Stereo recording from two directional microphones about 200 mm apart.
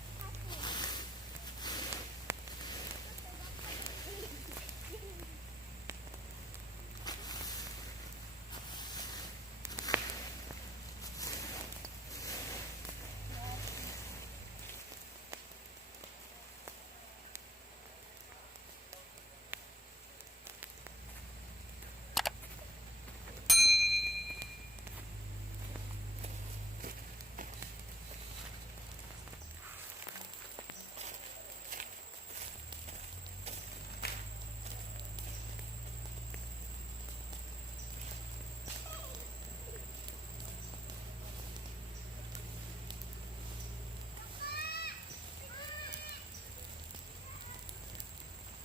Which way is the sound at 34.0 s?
50° left (ahead or behind).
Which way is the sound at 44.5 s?
50° left (ahead or behind).